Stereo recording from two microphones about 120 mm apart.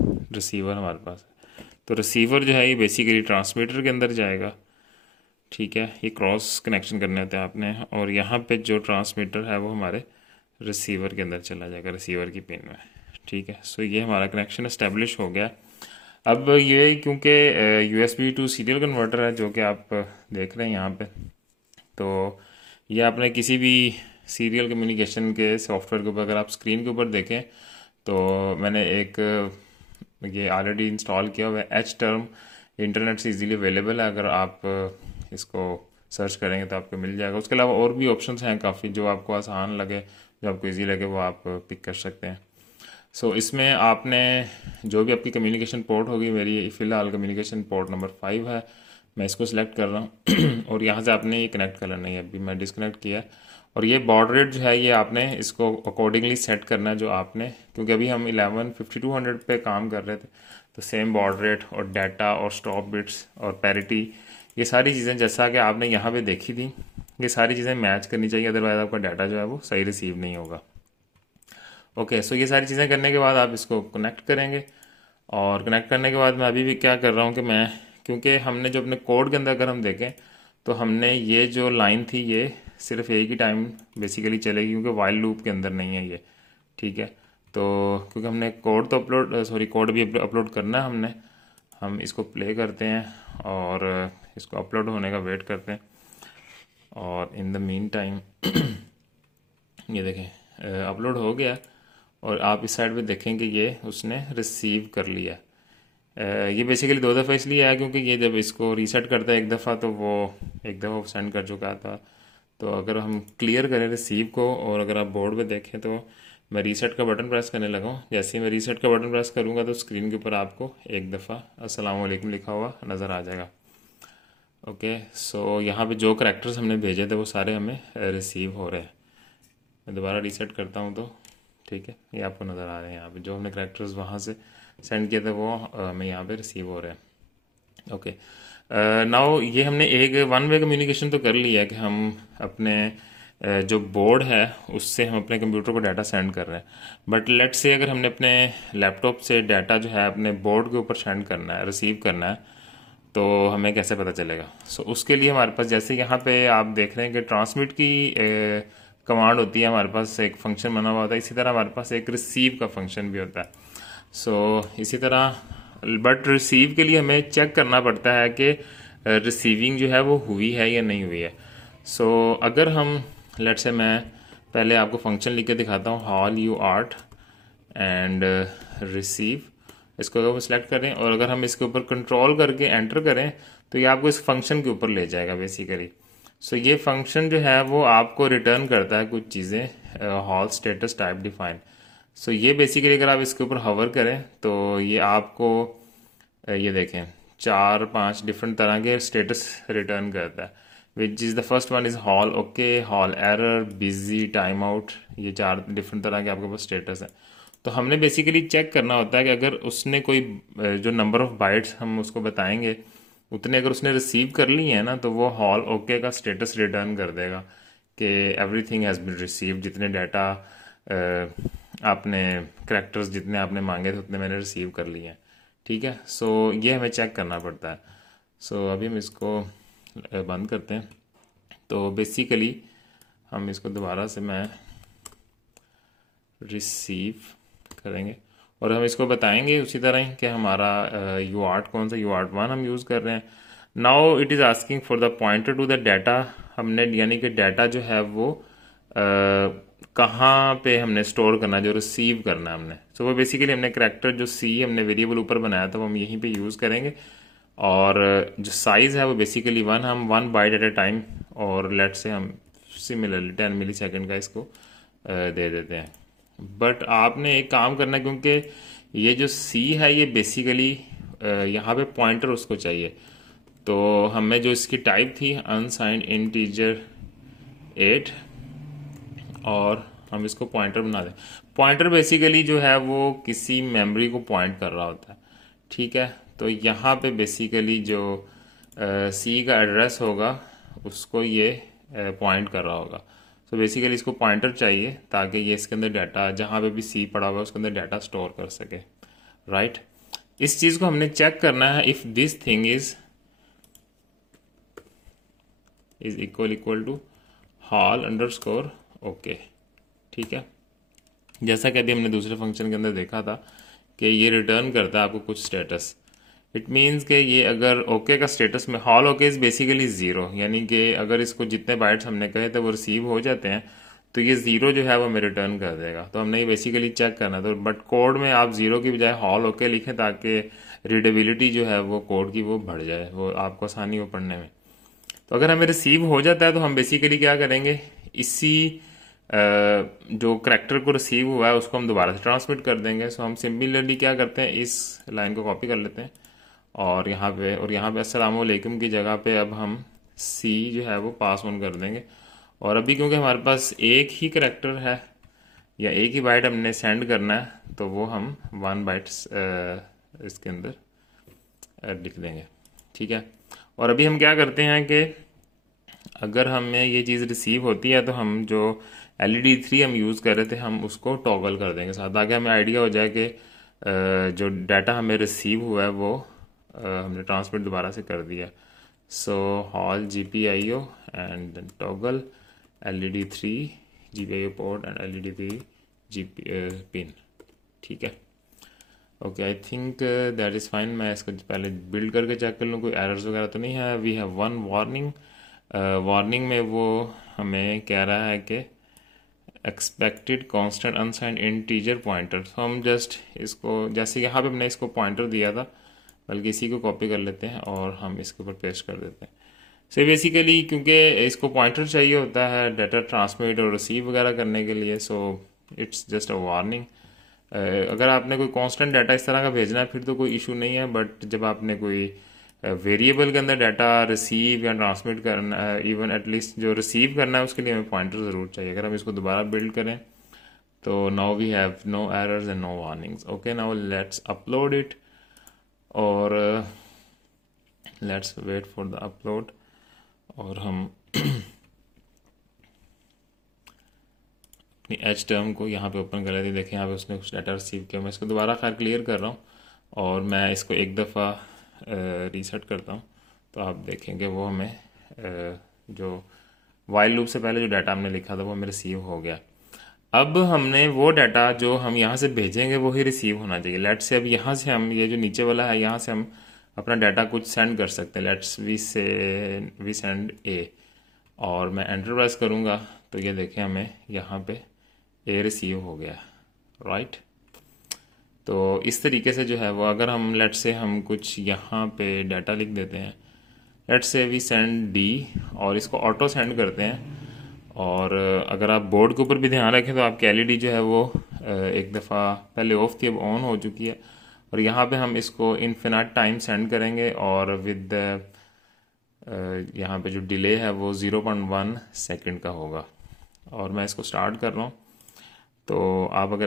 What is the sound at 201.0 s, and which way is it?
Speech, 25° left (ahead or behind).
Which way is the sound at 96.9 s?
15° left (ahead or behind).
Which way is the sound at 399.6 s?
45° left (ahead or behind).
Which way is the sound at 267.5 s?
40° left (ahead or behind).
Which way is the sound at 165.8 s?
25° left (ahead or behind).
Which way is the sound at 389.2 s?
35° left (ahead or behind).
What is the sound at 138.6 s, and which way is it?
Speech, 25° left (ahead or behind).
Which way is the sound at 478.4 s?
40° left (ahead or behind).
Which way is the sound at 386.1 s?
55° left (ahead or behind).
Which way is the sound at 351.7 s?
40° left (ahead or behind).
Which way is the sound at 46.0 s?
40° left (ahead or behind).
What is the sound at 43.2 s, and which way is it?
A man's voice, 40° left (ahead or behind).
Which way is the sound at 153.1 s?
55° left (ahead or behind).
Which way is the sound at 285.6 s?
35° left (ahead or behind).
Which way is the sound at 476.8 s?
40° left (ahead or behind).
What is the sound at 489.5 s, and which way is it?
Speech, 15° left (ahead or behind).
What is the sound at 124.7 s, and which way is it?
Speech, 45° left (ahead or behind).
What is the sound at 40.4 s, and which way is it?
Speech, 20° left (ahead or behind).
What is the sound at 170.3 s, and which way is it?
A man's voice, 5° left (ahead or behind).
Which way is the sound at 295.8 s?
45° left (ahead or behind).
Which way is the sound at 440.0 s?
45° left (ahead or behind).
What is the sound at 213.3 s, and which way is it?
Speech, 40° left (ahead or behind).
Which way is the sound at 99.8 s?
40° left (ahead or behind).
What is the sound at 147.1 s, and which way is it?
Speech, 50° left (ahead or behind).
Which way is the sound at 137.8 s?
35° left (ahead or behind).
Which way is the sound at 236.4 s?
50° left (ahead or behind).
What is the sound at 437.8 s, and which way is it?
Speech, 35° left (ahead or behind).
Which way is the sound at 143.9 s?
60° left (ahead or behind).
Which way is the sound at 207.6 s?
40° left (ahead or behind).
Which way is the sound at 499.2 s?
30° left (ahead or behind).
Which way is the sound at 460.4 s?
25° left (ahead or behind).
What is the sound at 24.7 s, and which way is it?
Speech, 45° left (ahead or behind).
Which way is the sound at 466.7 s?
25° left (ahead or behind).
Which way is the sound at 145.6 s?
35° left (ahead or behind).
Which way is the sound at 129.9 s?
60° left (ahead or behind).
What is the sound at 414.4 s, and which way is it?
Speech, 35° left (ahead or behind).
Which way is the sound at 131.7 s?
30° left (ahead or behind).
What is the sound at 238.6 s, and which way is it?
Speech, 45° left (ahead or behind).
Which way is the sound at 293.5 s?
35° left (ahead or behind).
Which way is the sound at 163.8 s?
35° left (ahead or behind).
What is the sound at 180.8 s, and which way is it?
Speech, 45° left (ahead or behind).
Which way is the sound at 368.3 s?
20° left (ahead or behind).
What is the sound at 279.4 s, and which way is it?
Speech, 45° left (ahead or behind).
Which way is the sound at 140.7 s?
40° left (ahead or behind).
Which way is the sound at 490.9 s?
40° left (ahead or behind).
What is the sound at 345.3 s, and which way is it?
Speech, 30° left (ahead or behind).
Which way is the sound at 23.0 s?
50° left (ahead or behind).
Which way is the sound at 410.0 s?
60° left (ahead or behind).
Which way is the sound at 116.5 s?
45° left (ahead or behind).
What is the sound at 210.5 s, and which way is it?
Speech, 25° left (ahead or behind).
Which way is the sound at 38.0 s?
50° left (ahead or behind).